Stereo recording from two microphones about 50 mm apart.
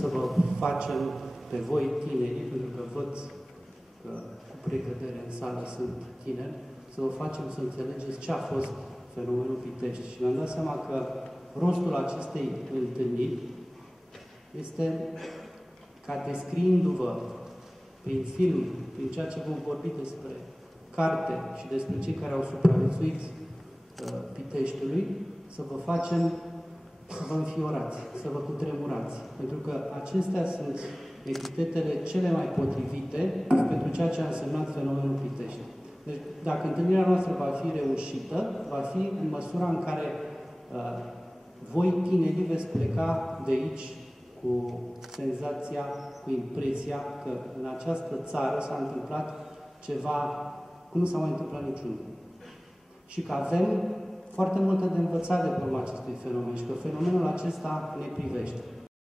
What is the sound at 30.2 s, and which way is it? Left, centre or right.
A man's voice, centre.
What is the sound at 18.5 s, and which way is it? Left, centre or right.
A man's voice, centre.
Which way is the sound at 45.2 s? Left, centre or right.
Centre.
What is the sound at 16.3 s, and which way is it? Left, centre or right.
A man's voice, centre.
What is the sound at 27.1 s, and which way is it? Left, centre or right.
A man's voice, centre.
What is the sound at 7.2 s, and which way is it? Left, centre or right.
A man's voice, centre.